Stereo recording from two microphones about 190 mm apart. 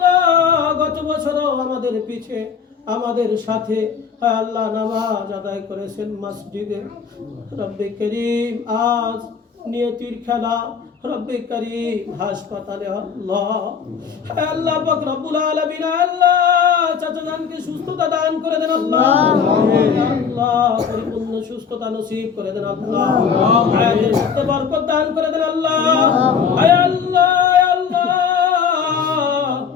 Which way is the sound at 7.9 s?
20° right (ahead or behind).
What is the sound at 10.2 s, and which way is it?
Speech, 20° right (ahead or behind).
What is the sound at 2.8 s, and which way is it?
Speech, 20° right (ahead or behind).